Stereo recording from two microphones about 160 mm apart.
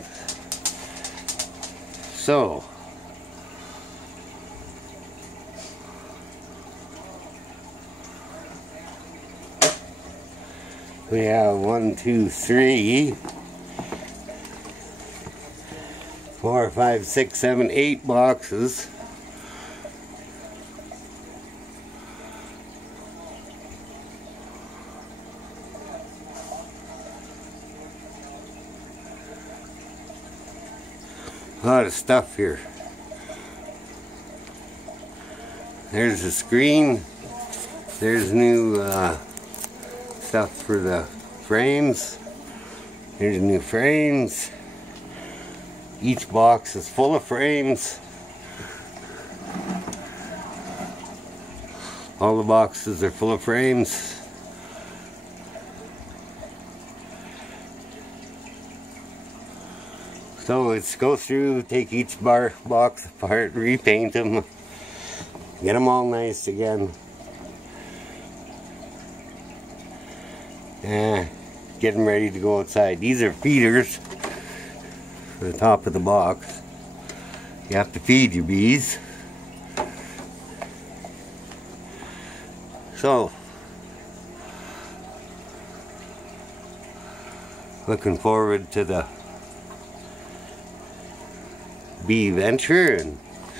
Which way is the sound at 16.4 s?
15° right (ahead or behind).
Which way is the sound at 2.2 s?
5° right (ahead or behind).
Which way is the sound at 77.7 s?
10° left (ahead or behind).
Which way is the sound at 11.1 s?
10° right (ahead or behind).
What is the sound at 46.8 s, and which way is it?
Speech, centre (ahead or behind).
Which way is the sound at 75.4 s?
10° left (ahead or behind).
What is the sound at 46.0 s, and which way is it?
Speech, centre (ahead or behind).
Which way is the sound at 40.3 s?
Centre (ahead or behind).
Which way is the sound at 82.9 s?
5° left (ahead or behind).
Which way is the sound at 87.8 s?
Centre (ahead or behind).